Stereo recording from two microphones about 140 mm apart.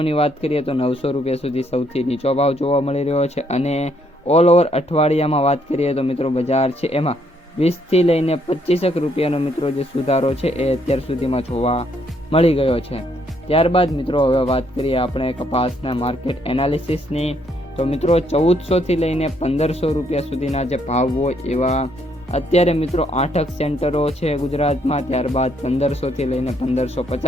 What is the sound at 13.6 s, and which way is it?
Speech, 40° left (ahead or behind).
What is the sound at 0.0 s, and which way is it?
Speech, 45° left (ahead or behind).